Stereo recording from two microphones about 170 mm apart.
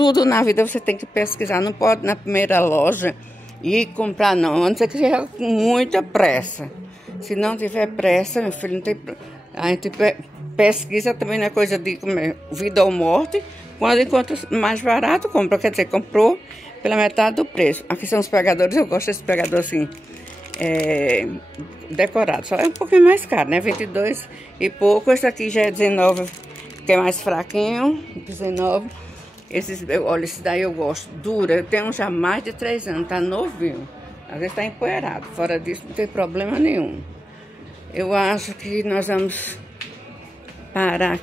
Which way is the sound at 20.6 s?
5° left (ahead or behind).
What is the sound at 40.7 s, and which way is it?
Speech, 10° left (ahead or behind).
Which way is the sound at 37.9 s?
Centre (ahead or behind).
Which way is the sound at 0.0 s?
20° left (ahead or behind).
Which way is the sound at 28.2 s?
15° right (ahead or behind).